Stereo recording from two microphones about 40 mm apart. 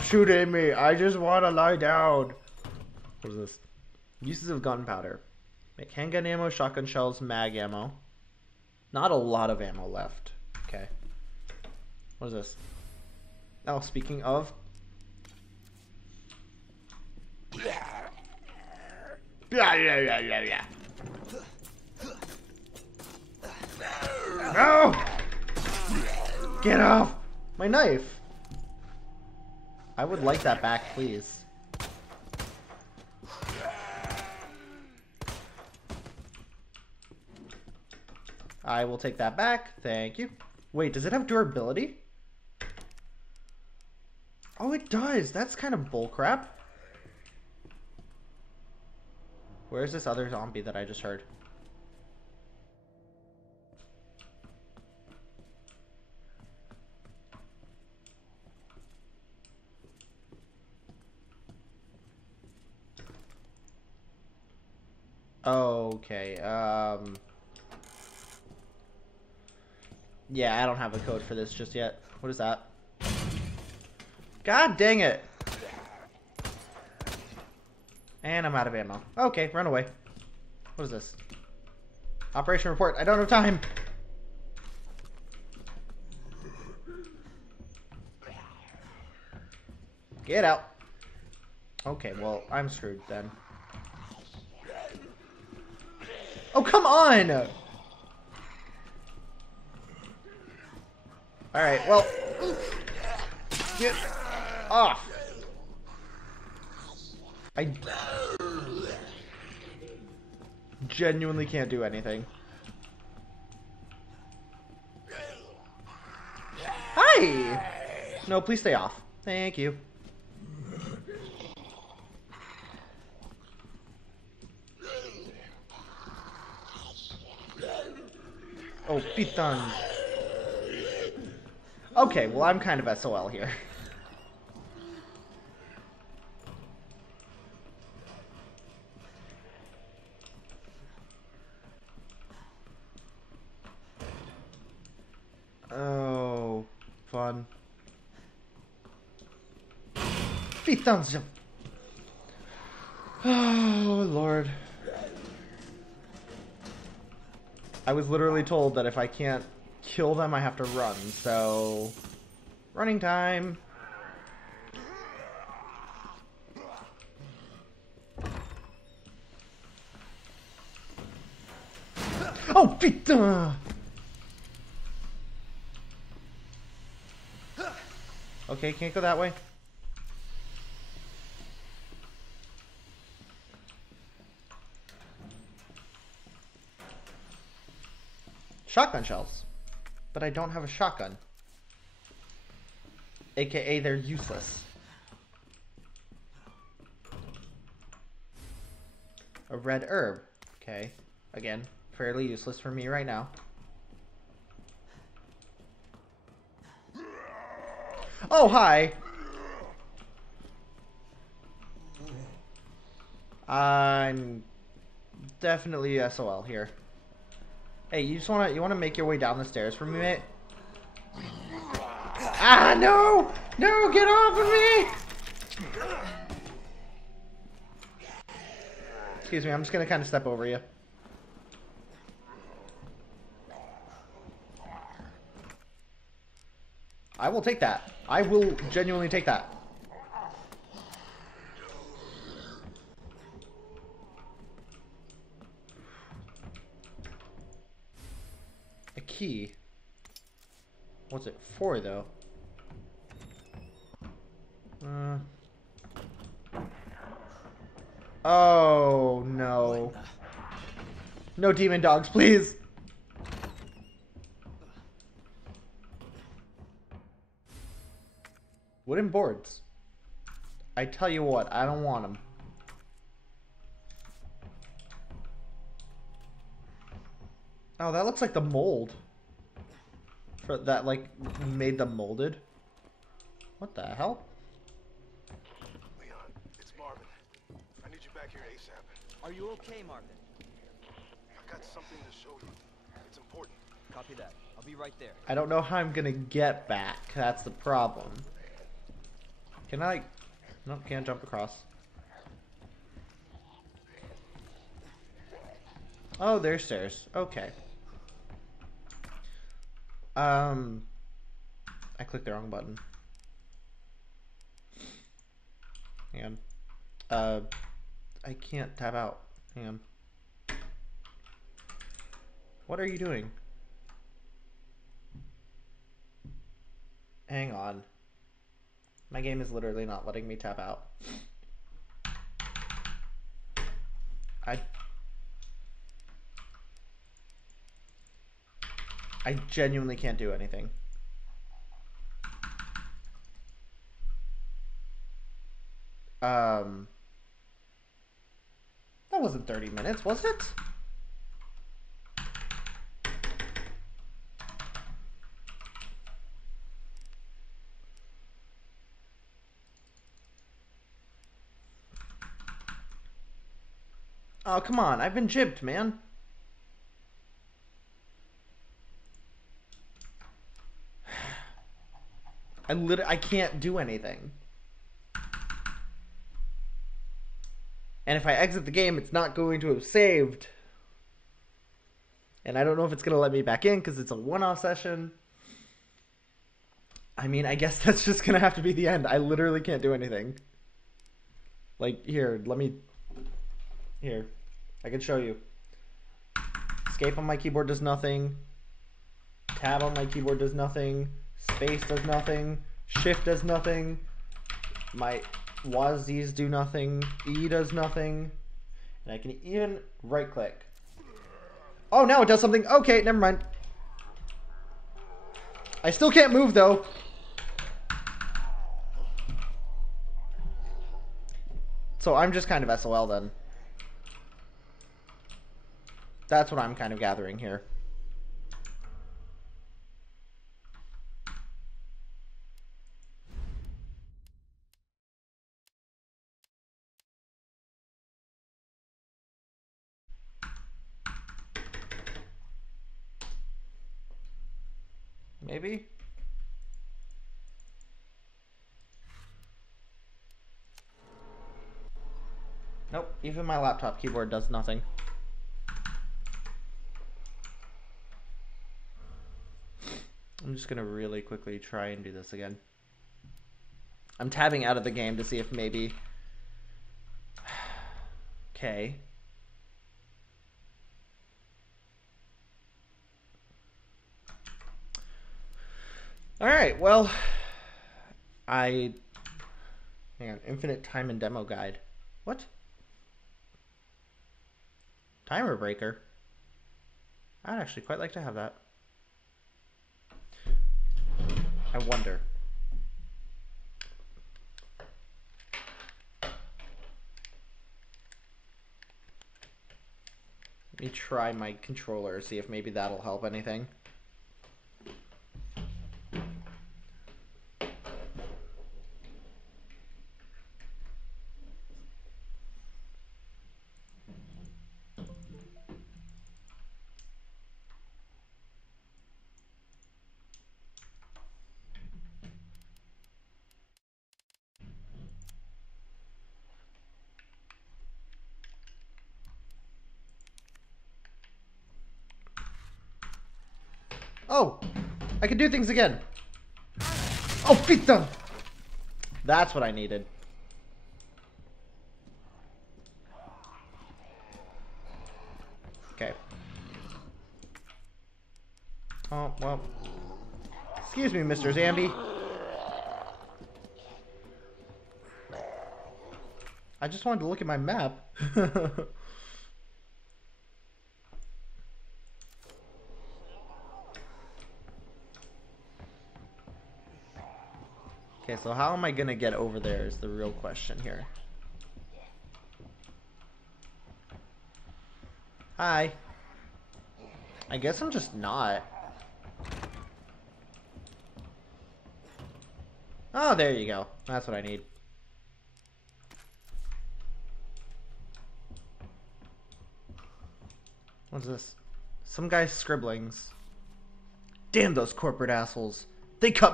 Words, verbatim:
Shoot at me. I just want to lie down. What is this? Uses of gunpowder. Make handgun ammo, shotgun shells, mag ammo. Not a lot of ammo left. Okay. What is this? Oh, speaking of. Yeah, yeah, yeah, yeah, yeah. No! Get off! My knife! I would like that back, please. I will take that back. Thank you. Wait, does it have durability? Oh, it does. That's kind of bullcrap. Where's this other zombie that I just heard? Okay, um... yeah, I don't have a code for this just yet. What is that? God dang it! And I'm out of ammo. Okay, run away. What is this? Operation report. I don't have time! Get out. Okay, well, I'm screwed then. Oh, come on! Alright, well... get off! I... genuinely can't do anything. Hi! No, please stay off. Thank you. Oh, pitan. Okay, well, I'm kind of S O L here. Oh, fun. Pitans. Oh, Lord. I was literally told that if I can't kill them, I have to run, so... Running time. Oh putain! Okay, can't go that way. Shotgun shells. But I don't have a shotgun. A K A they're useless. A red herb. Okay. Again, fairly useless for me right now. Oh, hi! I'm definitely S O L here. Hey, you just wanna you wanna make your way down the stairs for me, mate? Ah, no! No, get off of me! Excuse me, I'm just gonna kind of step over you. I will take that. I will genuinely take that. A key. What's it for, though? Uh. Oh, no. No demon dogs, please. Wooden boards. I tell you what, I don't want them. Oh, that looks like the mold. For that, like, made them molded. What the hell? Leon, it's Marvin. I need you back here ASAP. Are you okay, Marvin? I've got something to show you. It's important. Copy that. I'll be right there. I don't know how I'm gonna get back. That's the problem. Can I? Nope, can't jump across. Oh, there's stairs. Okay. Um, I clicked the wrong button. Hang on. Uh, I can't tab out. Hang on. What are you doing? Hang on. My game is literally not letting me tab out. I... I genuinely can't do anything. Um... That wasn't thirty minutes, was it? Oh, come on. I've been jibbed, man. I literally, I can't do anything. And if I exit the game, it's not going to have saved. And I don't know if it's going to let me back in because it's a one-off session. I mean, I guess that's just going to have to be the end. I literally can't do anything. Like, here, let me... Here, I can show you. Escape on my keyboard does nothing. Tab on my keyboard does nothing. Space does nothing. Shift does nothing. My W A S Ds do nothing. E does nothing. And I can even right click. Oh, now it does something. Okay, never mind. I still can't move though. So I'm just kind of S O L then. That's what I'm kind of gathering here. Maybe? Nope, even my laptop keyboard does nothing. I'm just gonna really quickly try and do this again. I'm tabbing out of the game to see if maybe... Okay. Alright, well... I... Hang on, infinite time and demo guide. What? Timer breaker? I'd actually quite like to have that. I wonder. Let me try my controller, see if maybe that'll help anything. Oh, I can do things again. Oh, pizza! That's what I needed. Okay. Oh, well. Excuse me, Mister Zambi. I just wanted to look at my map. Okay, so how am I gonna get over there is the real question here. Hi. I guess I'm just not. Oh, there you go. That's what I need. What's this? Some guy's scribblings. Damn those corporate assholes. They cut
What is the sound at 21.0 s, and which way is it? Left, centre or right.
Music, left.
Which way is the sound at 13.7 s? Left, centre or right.
Left.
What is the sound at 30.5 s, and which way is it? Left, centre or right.
Speech, left.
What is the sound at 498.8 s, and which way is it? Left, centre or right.
Tick-tock, left.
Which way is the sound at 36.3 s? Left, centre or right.
Left.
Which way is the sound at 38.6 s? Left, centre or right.
Left.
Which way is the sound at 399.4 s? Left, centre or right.
Left.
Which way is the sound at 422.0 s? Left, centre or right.
Left.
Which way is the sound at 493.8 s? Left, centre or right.
Left.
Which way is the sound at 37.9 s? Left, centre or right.
Left.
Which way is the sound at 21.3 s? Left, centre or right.
Centre.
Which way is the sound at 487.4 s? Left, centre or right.
Left.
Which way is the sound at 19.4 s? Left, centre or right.
Left.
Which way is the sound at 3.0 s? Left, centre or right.
Left.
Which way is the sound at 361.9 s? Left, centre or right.
Left.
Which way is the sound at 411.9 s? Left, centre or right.
Left.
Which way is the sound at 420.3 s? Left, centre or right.
Left.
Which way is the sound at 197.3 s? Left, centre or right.
Left.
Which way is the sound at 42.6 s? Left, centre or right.
Left.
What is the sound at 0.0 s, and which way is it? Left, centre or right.
A man's voice, left.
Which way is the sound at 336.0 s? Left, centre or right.
Left.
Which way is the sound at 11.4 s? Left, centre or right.
Left.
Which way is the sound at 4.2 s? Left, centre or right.
Left.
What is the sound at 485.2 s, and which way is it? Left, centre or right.
Speech, left.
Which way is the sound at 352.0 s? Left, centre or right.
Left.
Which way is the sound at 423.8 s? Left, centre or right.
Left.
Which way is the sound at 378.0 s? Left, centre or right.
Left.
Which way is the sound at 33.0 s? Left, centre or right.
Centre.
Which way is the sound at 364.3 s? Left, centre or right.
Left.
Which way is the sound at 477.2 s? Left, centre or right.
Left.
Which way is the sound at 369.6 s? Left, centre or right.
Left.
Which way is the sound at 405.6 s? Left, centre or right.
Left.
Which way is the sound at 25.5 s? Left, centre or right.
Centre.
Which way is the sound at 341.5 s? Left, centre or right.
Left.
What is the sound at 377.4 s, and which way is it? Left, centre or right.
Clicking, left.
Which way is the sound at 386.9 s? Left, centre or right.
Left.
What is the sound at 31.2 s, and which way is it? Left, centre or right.
Fusillade, left.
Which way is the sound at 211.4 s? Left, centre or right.
Left.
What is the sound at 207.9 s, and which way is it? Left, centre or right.
Speech, left.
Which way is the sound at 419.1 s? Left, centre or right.
Left.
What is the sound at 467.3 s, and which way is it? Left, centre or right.
Gasp, left.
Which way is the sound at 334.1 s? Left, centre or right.
Left.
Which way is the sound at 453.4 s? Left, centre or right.
Left.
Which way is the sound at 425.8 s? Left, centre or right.
Left.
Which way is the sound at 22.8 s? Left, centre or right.
Centre.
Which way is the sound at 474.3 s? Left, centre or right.
Left.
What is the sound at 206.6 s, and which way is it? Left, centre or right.
Groan, centre.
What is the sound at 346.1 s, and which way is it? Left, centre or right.
Speech, left.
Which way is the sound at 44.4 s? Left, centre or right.
Left.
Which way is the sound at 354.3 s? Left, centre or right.
Left.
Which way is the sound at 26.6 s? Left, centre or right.
Left.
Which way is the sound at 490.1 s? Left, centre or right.
Left.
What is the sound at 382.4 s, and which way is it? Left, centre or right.
Speech, left.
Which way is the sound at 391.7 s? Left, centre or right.
Left.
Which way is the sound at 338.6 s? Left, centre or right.
Left.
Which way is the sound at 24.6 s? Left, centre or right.
Left.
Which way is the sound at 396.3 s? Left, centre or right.
Left.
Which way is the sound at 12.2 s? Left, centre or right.
Left.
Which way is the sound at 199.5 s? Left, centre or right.
Left.